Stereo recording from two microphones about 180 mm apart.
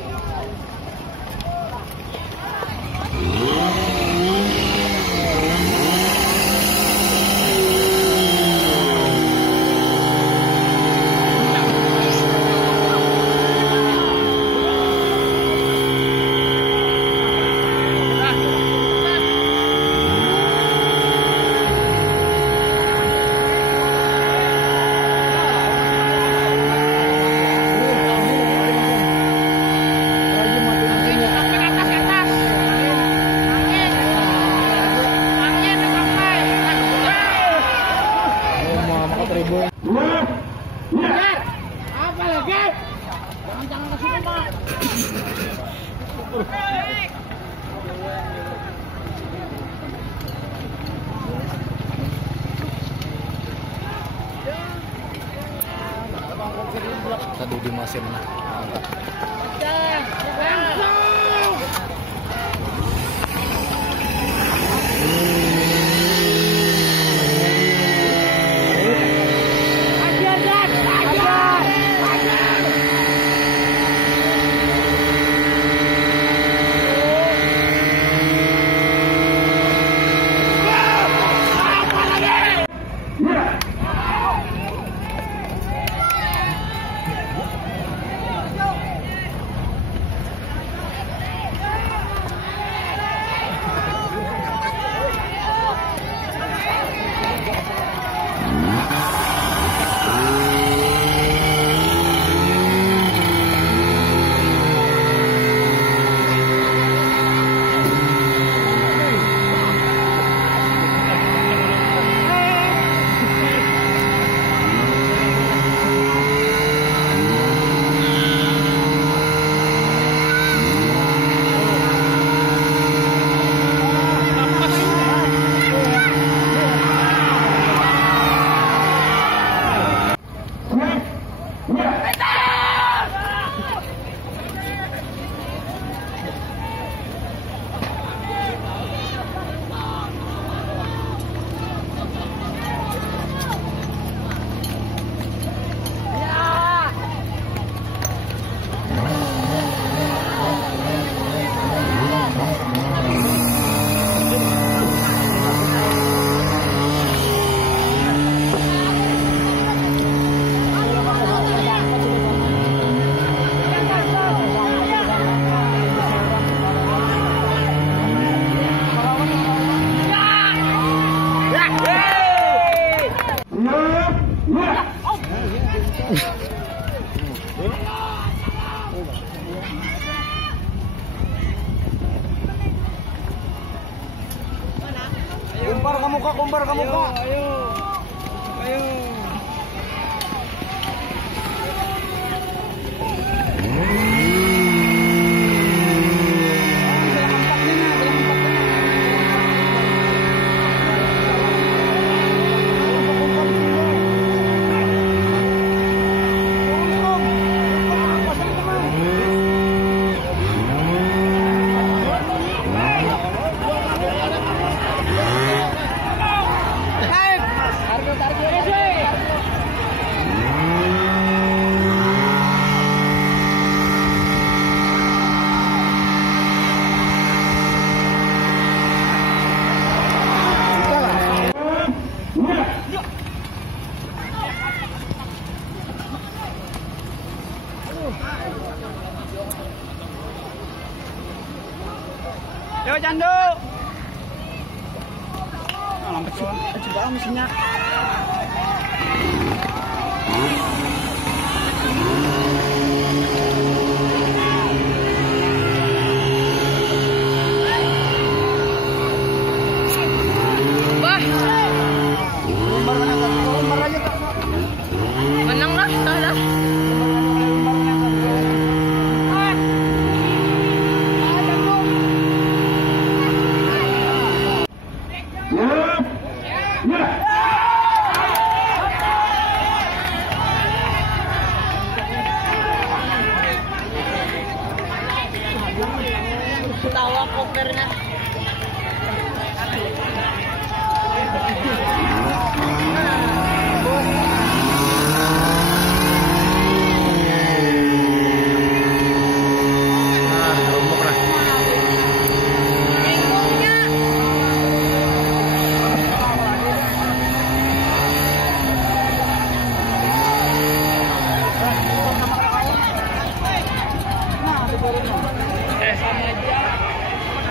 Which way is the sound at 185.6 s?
35° left (ahead or behind).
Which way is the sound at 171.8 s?
20° right (ahead or behind).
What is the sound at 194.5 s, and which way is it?
Music, 25° right (ahead or behind).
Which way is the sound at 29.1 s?
20° right (ahead or behind).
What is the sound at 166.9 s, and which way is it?
Vehicle, 35° right (ahead or behind).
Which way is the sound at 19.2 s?
35° right (ahead or behind).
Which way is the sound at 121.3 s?
25° right (ahead or behind).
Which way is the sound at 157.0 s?
35° right (ahead or behind).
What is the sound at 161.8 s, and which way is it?
Music, 40° right (ahead or behind).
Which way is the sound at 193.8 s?
50° right (ahead or behind).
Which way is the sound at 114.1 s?
45° right (ahead or behind).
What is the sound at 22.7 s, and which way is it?
Vehicle, 25° right (ahead or behind).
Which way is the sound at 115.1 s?
30° right (ahead or behind).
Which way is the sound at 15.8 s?
35° right (ahead or behind).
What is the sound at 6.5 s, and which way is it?
Vehicle, 30° right (ahead or behind).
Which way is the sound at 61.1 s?
40° right (ahead or behind).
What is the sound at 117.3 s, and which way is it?
Vehicle, 25° right (ahead or behind).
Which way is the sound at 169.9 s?
20° right (ahead or behind).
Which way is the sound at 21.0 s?
25° right (ahead or behind).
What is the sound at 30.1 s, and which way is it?
Mains hum, 10° right (ahead or behind).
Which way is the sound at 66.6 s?
35° right (ahead or behind).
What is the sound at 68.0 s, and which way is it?
Music, 35° right (ahead or behind).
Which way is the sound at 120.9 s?
35° right (ahead or behind).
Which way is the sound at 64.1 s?
40° right (ahead or behind).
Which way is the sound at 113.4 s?
45° right (ahead or behind).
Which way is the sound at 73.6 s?
25° right (ahead or behind).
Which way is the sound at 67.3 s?
35° right (ahead or behind).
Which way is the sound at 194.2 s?
25° right (ahead or behind).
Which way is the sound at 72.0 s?
30° right (ahead or behind).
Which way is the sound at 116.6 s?
25° right (ahead or behind).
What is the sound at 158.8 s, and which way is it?
Vehicle, 40° right (ahead or behind).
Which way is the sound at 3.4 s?
35° right (ahead or behind).